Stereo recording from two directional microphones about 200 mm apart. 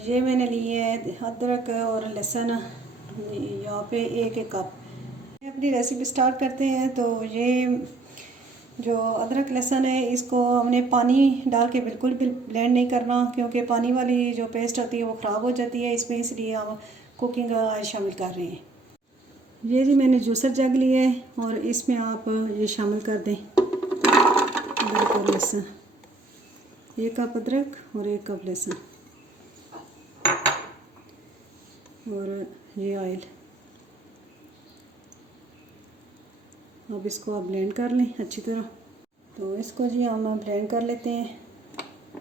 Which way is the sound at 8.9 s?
40° right (ahead or behind).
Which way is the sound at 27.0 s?
35° right (ahead or behind).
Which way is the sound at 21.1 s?
35° right (ahead or behind).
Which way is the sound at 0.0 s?
35° right (ahead or behind).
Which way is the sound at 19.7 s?
35° right (ahead or behind).